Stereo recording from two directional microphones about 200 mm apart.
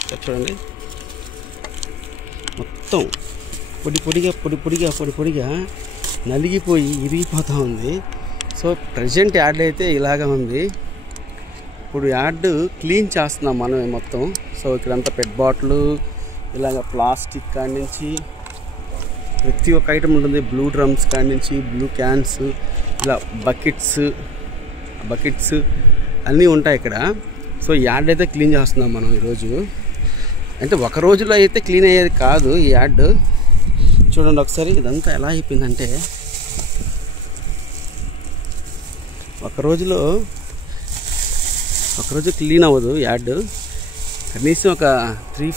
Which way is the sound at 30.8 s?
20° right (ahead or behind).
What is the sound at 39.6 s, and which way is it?
Speech, 10° right (ahead or behind).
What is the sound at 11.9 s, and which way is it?
Speech, 10° right (ahead or behind).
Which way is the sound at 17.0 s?
10° right (ahead or behind).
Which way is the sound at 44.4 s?
10° right (ahead or behind).